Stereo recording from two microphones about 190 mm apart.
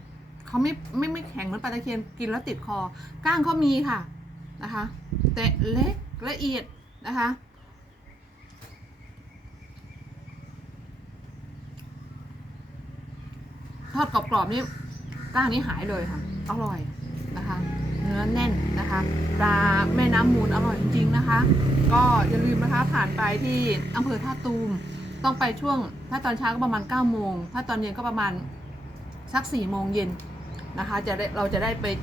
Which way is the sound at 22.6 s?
5° right (ahead or behind).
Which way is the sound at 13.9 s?
Centre (ahead or behind).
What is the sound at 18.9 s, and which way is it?
Speech, 5° right (ahead or behind).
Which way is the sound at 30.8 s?
Centre (ahead or behind).